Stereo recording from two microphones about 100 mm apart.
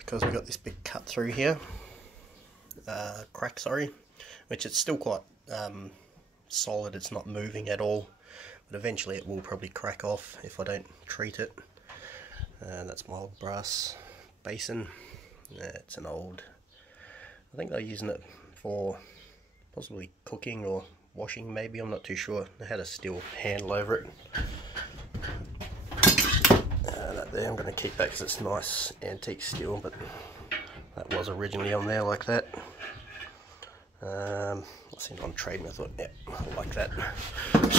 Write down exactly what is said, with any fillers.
because we've got this big cut through here, uh, crack, sorry, which it's still quite um, solid, it's not moving at all, but eventually it will probably crack off if I don't treat it. Uh, that's my old brass basin. Uh, it's an old, I think they're using it for possibly cooking or washing maybe, I'm not too sure. It had a steel handle over it. Uh, that there, I'm going to keep that because it's nice antique steel, but that was originally on there like that. Um, I seen it on trade and I thought, yeah, I like that.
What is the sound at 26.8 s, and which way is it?
Speech, 30° left (ahead or behind).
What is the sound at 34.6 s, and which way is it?
Speech, 25° left (ahead or behind).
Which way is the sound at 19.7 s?
15° left (ahead or behind).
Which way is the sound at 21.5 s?
Centre (ahead or behind).